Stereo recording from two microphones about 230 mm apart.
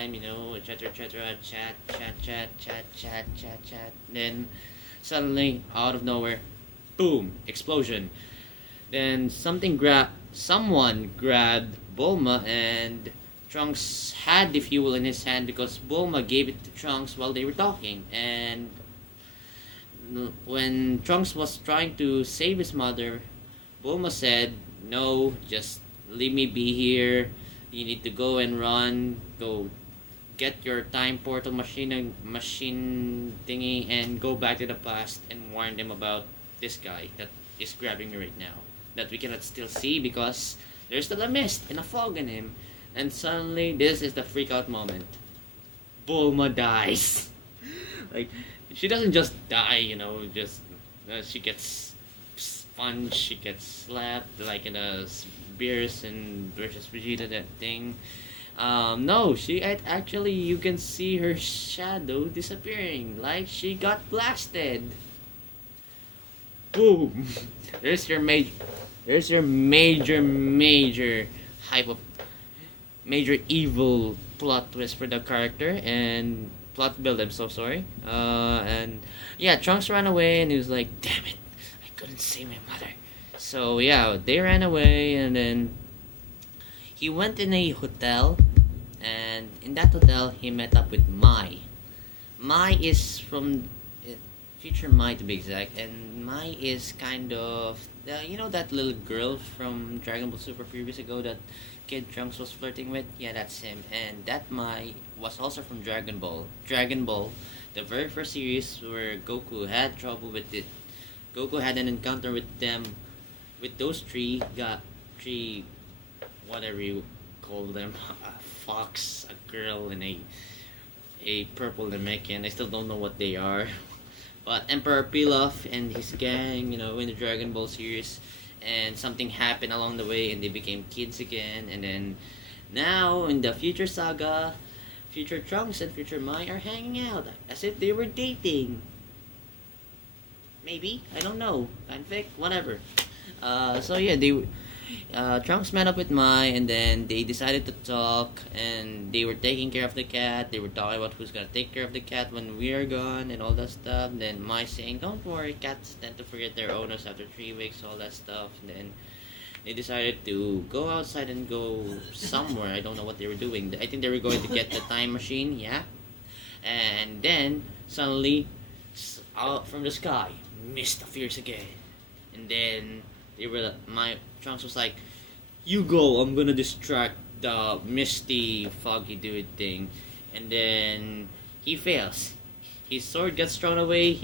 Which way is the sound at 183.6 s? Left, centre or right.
Right.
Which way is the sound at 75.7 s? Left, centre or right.
Centre.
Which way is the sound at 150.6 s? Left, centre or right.
Right.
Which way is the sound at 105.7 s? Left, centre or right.
Right.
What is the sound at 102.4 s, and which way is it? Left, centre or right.
Speech, centre.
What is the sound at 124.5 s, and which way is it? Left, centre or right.
Speech, centre.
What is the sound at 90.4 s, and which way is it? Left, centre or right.
Speech, centre.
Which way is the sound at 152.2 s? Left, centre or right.
Right.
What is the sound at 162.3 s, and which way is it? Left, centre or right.
Speech, right.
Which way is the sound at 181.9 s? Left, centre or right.
Right.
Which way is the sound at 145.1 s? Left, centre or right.
Right.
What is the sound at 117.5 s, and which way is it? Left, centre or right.
Speech, right.